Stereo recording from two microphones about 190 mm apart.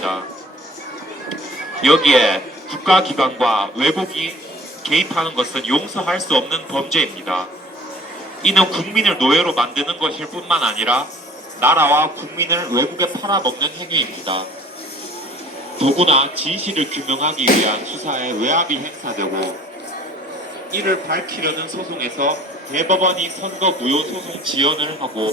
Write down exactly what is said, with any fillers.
여기에 국가기관과 외국이 개입하는 것은 용서할 수 없는 범죄입니다. 이는 국민을 노예로 만드는 것일 뿐만 아니라 나라와 국민을 외국에 팔아먹는 행위입니다. 더구나 진실을 규명하기 위한 수사에 외압이 행사되고 이를 밝히려는 소송에서 대법원이 선거 무효 소송 지연을 하고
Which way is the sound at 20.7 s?
50° right (ahead or behind).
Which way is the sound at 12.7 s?
15° right (ahead or behind).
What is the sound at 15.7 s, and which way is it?
Speech, 30° right (ahead or behind).